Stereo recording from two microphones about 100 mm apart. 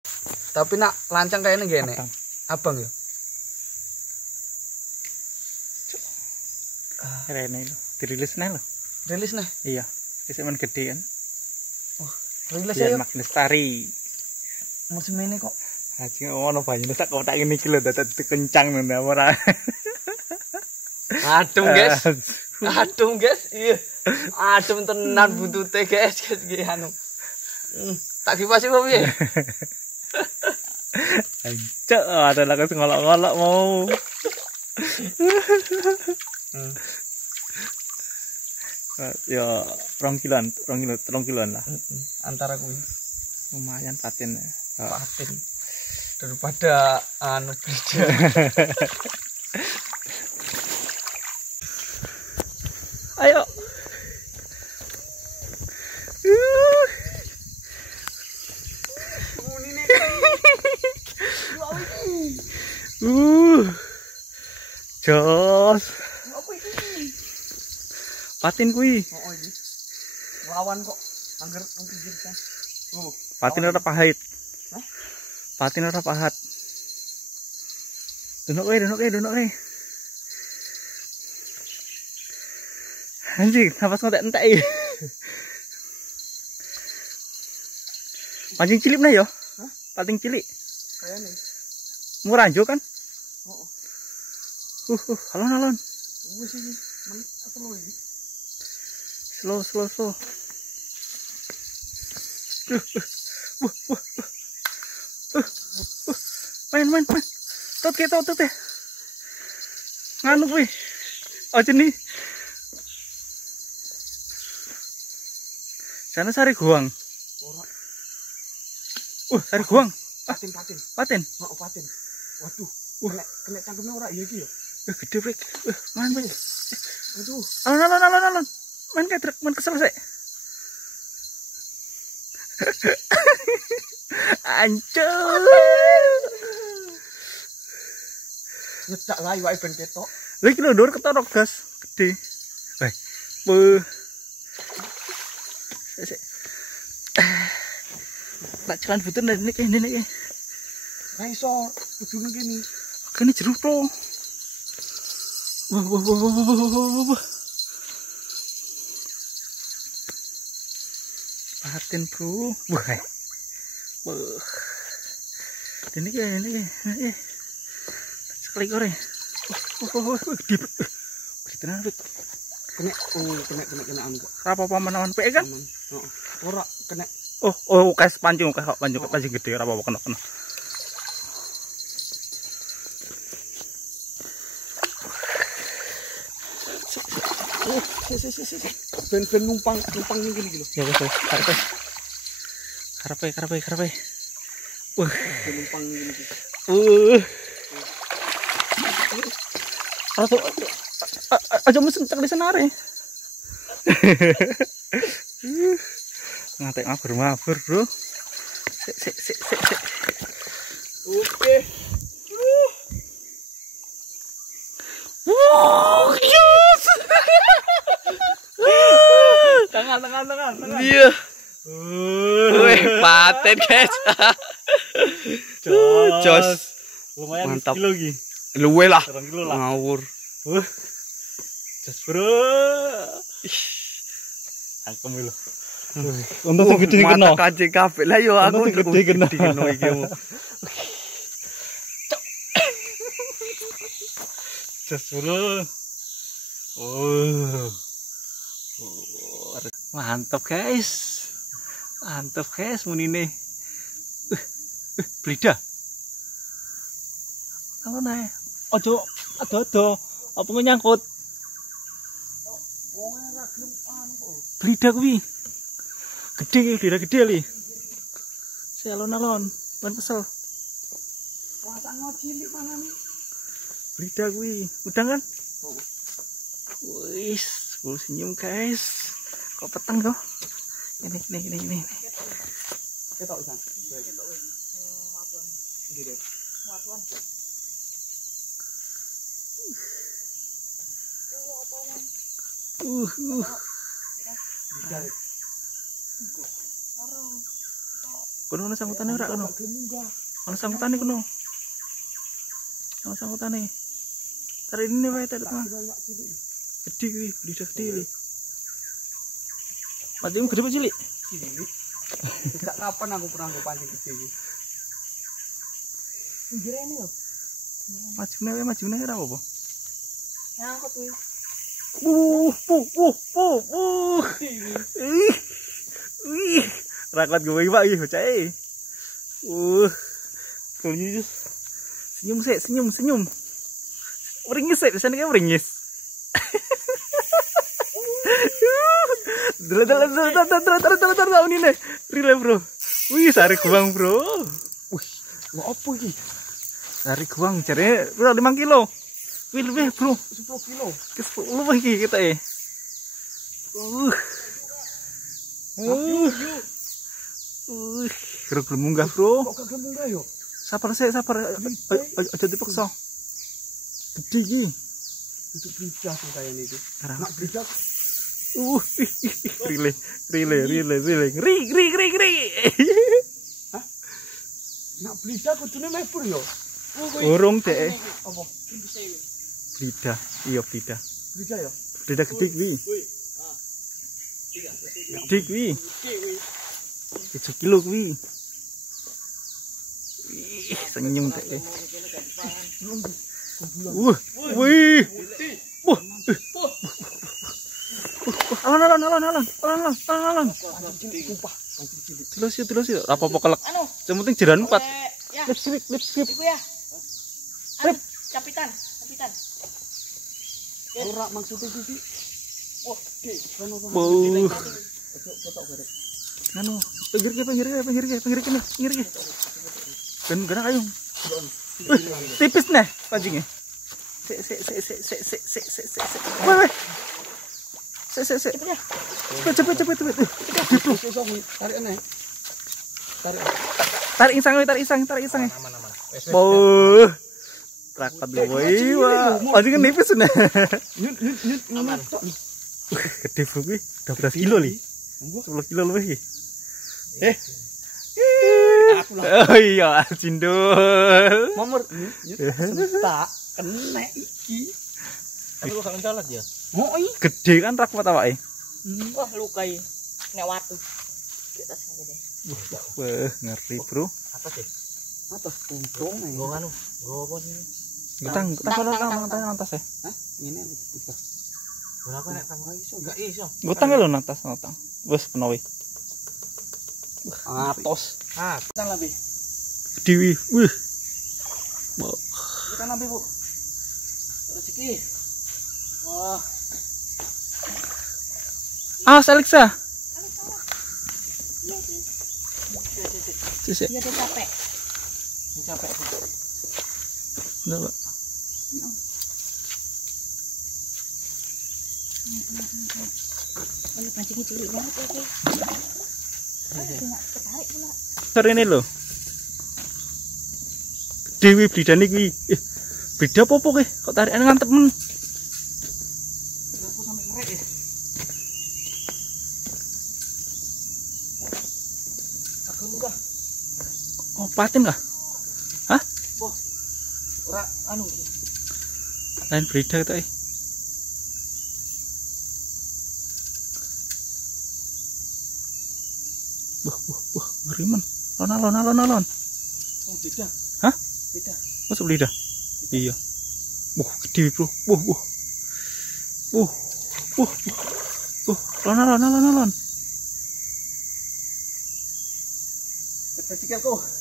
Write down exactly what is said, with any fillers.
Tapi nak lancang kayaknya gini. Abang ya. Rene lho, dirilis nih lho. Rilis nih? Iya. Bisa men gede kan. Wah, rilis ya. Mak Lestari. Musim ini kok. Haji ngono banyu sak kotak ngene iki lho dadak kencang nang ora. Adem, guys. Adem, guys. Iya. Adem tenan buntute, guys. Guys iki anu. Tak kipasi apa piye? Cek ada lagi ngolok-ngolok mau. Hmm. Ya rong kiloan, rong kilo, rong kiloan lah. Antara kuwi. Lumayan paten. Paten. Daripada anu beda. Ayo. Uh, jos. Patin kui. Oh iki. Lawan kok angger nang pinggir kan. Oh, patin ora pahit. Hah? Patin ora pahat. Dunuk we, dunuk we, dunuk we. Anjing, napas entek-entek iki. Pancing cilik nih yo. Hah? Pating cilik. Kayane. Murah jo kan? Oh. Uh, uh, alon-alon. Wis iki, men slow iki. Slow, slow, slow. Uh, uh, uh, uh, uh, uh. Main, main, main. Tot ke, tot, tot ya. Nganu kuwi. Aja nih. Sana sari guang. Ora. Uh, sari guang. Patin, patin. Patin. Oh, patin. Waduh, kena kena cangkemnya ora iya iki ya. Eh gede brek. Eh, main main. Aduh. Alon alon alon alon. Main kayak truk, main kesel sih. Ancur. Nyedak lah iwake ben ketok. Lha iki lho ndur ketorok gas gede. Weh. Be. Sik. Tak cekan butun nek kene nek. Ra iso kudune kene. Kene jeruk to. Wah wah wah wah wah. Pahatin, Bro. Wah. Wah. Ini ke ini ke. Eh. Sekali gore. Wah wah wah dip. Ditenan wit. Kena oh kena kena kena anu kok. Apa apa menawan pe kan? Heeh. Ora kena. Oh oh kas pancing kas pancing pancing gede ora apa-apa kena kena. Ben ben numpang numpang ngene iki lho. Ya wis wis karepe. Karepe karepe karepe. Wah, ben numpang ngene iki. Uh. Aduh. Aja mesen cek di senare. Ngatek mabur-mabur, Bro. Sik sik sik sik sik. Oke. Wow, yes. Tangan, tangan, tangan, tangan. Iya. Wih, paten guys. Jos. Lumayan mantap. Kilo lagi. Luwe lah. Kilo lah. Ngawur. Uh. Jos, Bro. Ih. Angkem lho. Untuk sing gede kena. Mata kancing kabeh lah yo aku gede kena iki. Jos, Bro. Oh. Oh, mantap guys, mantap guys, munine. Uh, uh, Blida. Apa nae? Ojo, ado-ado, apa nyangkut? Blida kuwi. Gede, blida gede li. Selon-alon, ban kesel. Pasang cilik mangane. Blida kuwi, udang kan? Oh. Wis. Full senyum guys, kok peteng kok? Ini ini ini ini. Ketok san. Ketok wis. Muatuan. Gitu. Muatuan. Uh, uh. Kono ana sangkutane ora kono? Ana sangkutane kono. Ana sangkutane. Tarik ini wae tarik mah. Gede kuwi, lidah gede. Pancingmu gede apa cilik? Cilik. Sejak kapan aku pernah nggo pancing gede iki? Njirene lho. Majune wae majune ora apa-apa. Nyangkut kuwi. Uh, uh, uh, uh, uh. Ih. Ih. Rakat gue Pak iki bocah e. Uh. Kulius. Senyum sik, senyum, senyum. Meringis sik, biasane kayak meringis. Dalan-dalan dalan-dalan ini. Rile, Bro. Wih, sari guang, Bro. Wih, mau apa iki? Sari guang jarene lima kilo. Wih, lebih, Bro. sepuluh kilo. Ke sepuluh iki kita e. Uh. Uh. Uh, kira gelem munggah, Bro. Kok gak gelem munggah yo? Sabar sik, sabar. Aja dipaksa. Gede iki. Itu bricak kayane iki. Nak bricak. Uh, rile, rile, rile, rile. Ngeri, ngeri, ngeri, ngeri. Hah? Nak bricak kudune mebur yo. Urung dek. Apa? Brida. Iya, brida. Brida yo. Brida gede kuwi. Ah. Gede kuwi. tujuh kilo kuwi. Ih, senyum dek. Uh, wih. Wah. Alon alon alon alon alon alon alon. Sumpah, pancing cilik. Terus ya terus ya. Apa-apa kelek. Yang penting jeran empat. Lip slip, lip slip. Iku ya. Lip capitan, capitan. Ora maksudnya iki. Wah, gede. Sono-sono. Ketok barek. Anu, pinggir ke pinggir ke pinggir ke pinggir ke pinggir ke. Ben gerak ayo. Tipis nah pancingnya. Sik sik sik sik sik sik sik sik sik sik. Weh weh. Sik sik sik. Cepet cepet cepet cepet. Gitu. Tarik aneh. Tarik. Tarik isang, tarik isang, tarik isang. Mana-mana. Oh. Rakat boy. Wah, pancingnya nipis nah. Nyut nyut nyut aman. Gede kuwi, dua belas kilo li. sepuluh kilo lebih. Eh. Oh iya, cindul. Momor. Tak kena iki. Tapi lu kangen salat ya? Oh iya. Gede kan rak mata awake. Wah, lukai. Nek watu. Di atas gede. Wah, ngeri, Bro. Apa sih? Atas kuntung. Nggo anu, nggo apa sih? Gutang, gutang nang nang atas ya. Hah? Ini gutang. Berapa nek tang iso? Enggak iso. Gutang lho nang atas nang. Wes penuh. Atos. Ah, tang lebih. Dewi. Wih. Kita nabi, Bu. Rezeki. Wah. Ah, Alexa. Alexa. Iya sih. Iya sih. Dia capek. Dia capek. Udah, Pak. Oh, pancingnya cilik banget ya, Ki. Enggak ketarik pula. Rene lho. Dewi bridane kuwi. Eh, brida apa-apa ki? Kok tarikane ngantep men. Aku sampe ngerek ya. Aku munggah. Oh, patin kah? Hah? Boh. Ora anu iki. Lain brida itu, eh. Wah, wah, wah, ngeri men. Alon, alon, alon, alon. Oh, beda. Hah? Beda. Masuk lidah? Iya. Wah, gede, Bro. Wah, wah. Wah, wah, wah. Alon, alon, alon, alon. Kecil-kecil kok.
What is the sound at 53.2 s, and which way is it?
Speech, 50° left (ahead or behind).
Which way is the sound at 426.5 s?
30° left (ahead or behind).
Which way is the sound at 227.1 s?
Centre (ahead or behind).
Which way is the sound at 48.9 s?
Centre (ahead or behind).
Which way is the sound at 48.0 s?
15° left (ahead or behind).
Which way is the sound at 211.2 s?
15° right (ahead or behind).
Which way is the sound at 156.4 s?
75° right (ahead or behind).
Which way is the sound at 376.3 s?
40° left (ahead or behind).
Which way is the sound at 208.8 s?
30° left (ahead or behind).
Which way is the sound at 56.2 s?
35° left (ahead or behind).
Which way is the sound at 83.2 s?
25° left (ahead or behind).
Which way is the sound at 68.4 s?
45° left (ahead or behind).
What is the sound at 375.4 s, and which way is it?
Speech, 15° left (ahead or behind).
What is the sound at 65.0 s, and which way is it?
Cricket, 30° left (ahead or behind).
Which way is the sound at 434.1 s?
20° left (ahead or behind).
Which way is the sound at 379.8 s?
30° left (ahead or behind).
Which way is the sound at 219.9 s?
30° right (ahead or behind).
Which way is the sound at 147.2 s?
40° left (ahead or behind).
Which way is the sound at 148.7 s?
45° left (ahead or behind).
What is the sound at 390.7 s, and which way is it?
Cricket, 15° left (ahead or behind).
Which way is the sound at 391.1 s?
35° left (ahead or behind).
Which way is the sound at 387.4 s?
20° left (ahead or behind).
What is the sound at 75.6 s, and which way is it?
Speech, 30° left (ahead or behind).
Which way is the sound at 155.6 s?
40° right (ahead or behind).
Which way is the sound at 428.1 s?
35° left (ahead or behind).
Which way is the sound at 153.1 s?
30° left (ahead or behind).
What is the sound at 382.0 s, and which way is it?
Speech, 30° left (ahead or behind).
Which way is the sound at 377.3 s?
15° left (ahead or behind).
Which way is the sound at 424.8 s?
20° left (ahead or behind).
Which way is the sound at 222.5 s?
5° left (ahead or behind).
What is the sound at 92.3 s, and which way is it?
Speech, 25° left (ahead or behind).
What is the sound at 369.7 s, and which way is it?
Speech, 15° left (ahead or behind).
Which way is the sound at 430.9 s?
45° left (ahead or behind).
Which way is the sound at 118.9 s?
20° left (ahead or behind).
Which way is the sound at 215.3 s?
60° right (ahead or behind).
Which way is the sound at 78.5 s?
35° left (ahead or behind).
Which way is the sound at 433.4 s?
5° left (ahead or behind).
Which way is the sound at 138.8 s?
35° left (ahead or behind).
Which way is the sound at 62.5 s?
40° left (ahead or behind).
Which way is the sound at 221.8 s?
10° right (ahead or behind).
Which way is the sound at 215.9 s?
70° right (ahead or behind).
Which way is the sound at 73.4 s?
30° left (ahead or behind).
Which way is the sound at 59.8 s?
35° left (ahead or behind).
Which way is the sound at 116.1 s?
25° left (ahead or behind).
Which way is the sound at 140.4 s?
30° left (ahead or behind).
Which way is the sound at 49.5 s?
15° left (ahead or behind).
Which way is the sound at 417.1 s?
50° left (ahead or behind).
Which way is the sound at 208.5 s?
15° left (ahead or behind).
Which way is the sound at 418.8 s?
30° left (ahead or behind).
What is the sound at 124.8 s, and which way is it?
Cricket, 20° left (ahead or behind).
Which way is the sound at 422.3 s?
30° left (ahead or behind).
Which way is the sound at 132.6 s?
30° left (ahead or behind).